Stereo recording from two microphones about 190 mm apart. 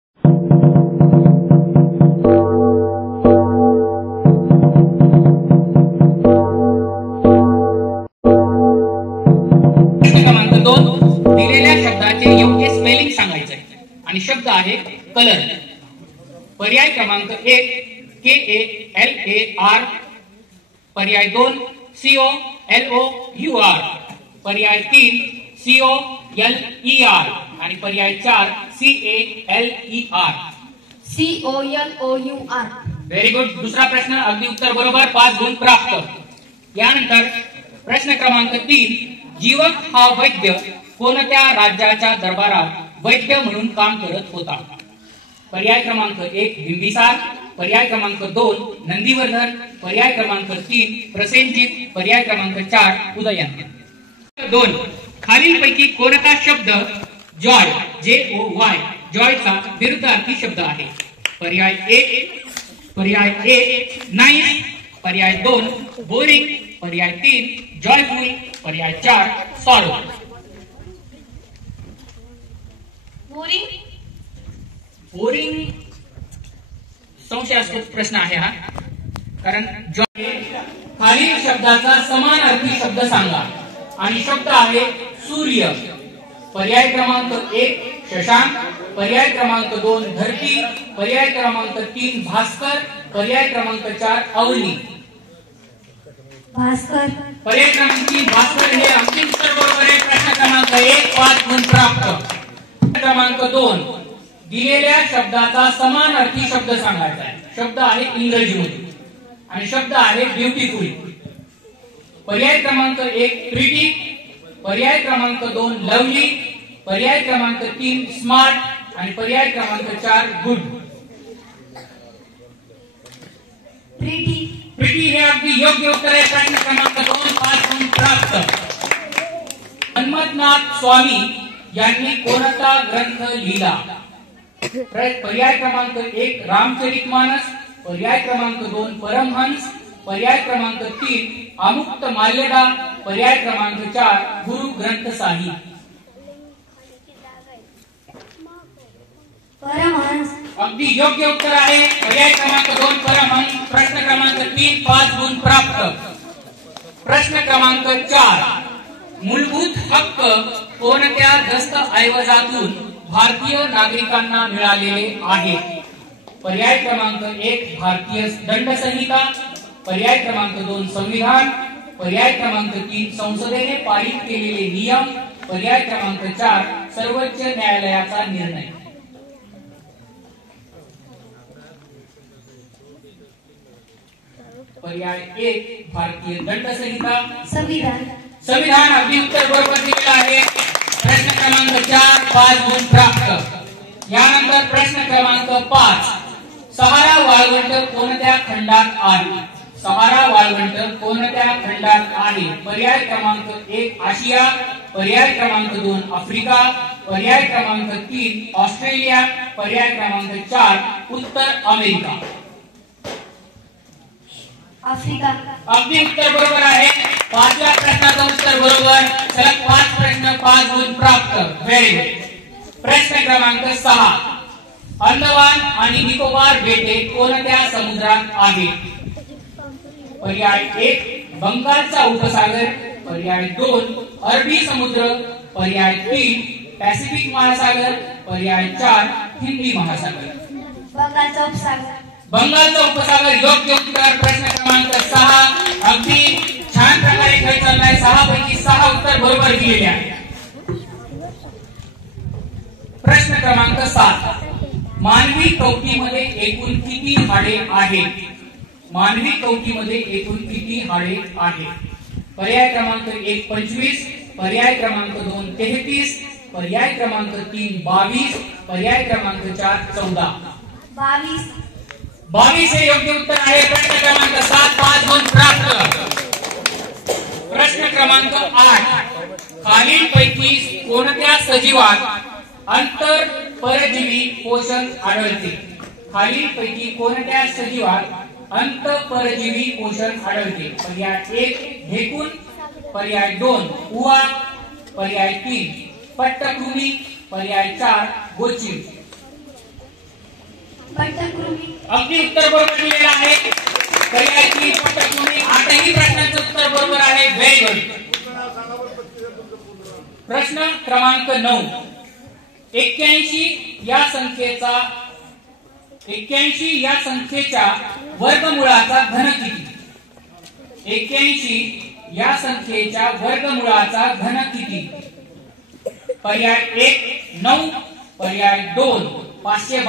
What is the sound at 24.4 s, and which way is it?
A woman's voice, 40° right (ahead or behind).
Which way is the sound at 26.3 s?
40° right (ahead or behind).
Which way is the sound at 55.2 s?
55° right (ahead or behind).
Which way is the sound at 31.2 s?
25° right (ahead or behind).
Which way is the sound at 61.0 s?
40° right (ahead or behind).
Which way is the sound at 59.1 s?
60° right (ahead or behind).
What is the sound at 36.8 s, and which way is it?
A man's voice, 55° right (ahead or behind).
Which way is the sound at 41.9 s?
60° right (ahead or behind).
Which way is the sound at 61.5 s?
55° right (ahead or behind).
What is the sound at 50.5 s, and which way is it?
Speech, 45° right (ahead or behind).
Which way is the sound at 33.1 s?
25° right (ahead or behind).